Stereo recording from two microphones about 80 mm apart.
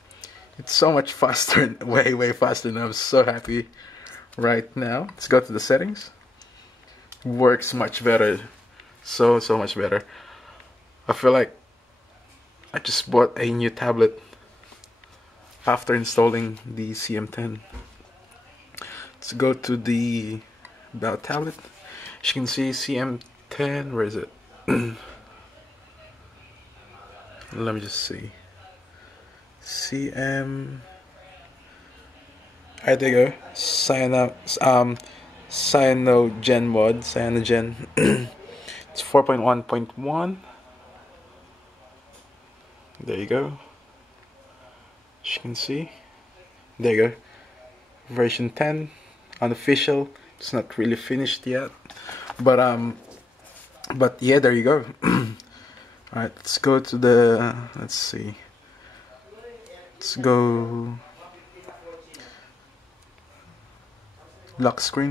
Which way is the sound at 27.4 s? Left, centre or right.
Centre.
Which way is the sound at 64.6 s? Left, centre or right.
Left.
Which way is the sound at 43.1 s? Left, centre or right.
Centre.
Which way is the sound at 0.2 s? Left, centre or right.
Left.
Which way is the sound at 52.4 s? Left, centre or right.
Left.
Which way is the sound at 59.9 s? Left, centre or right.
Left.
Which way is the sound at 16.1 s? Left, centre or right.
Left.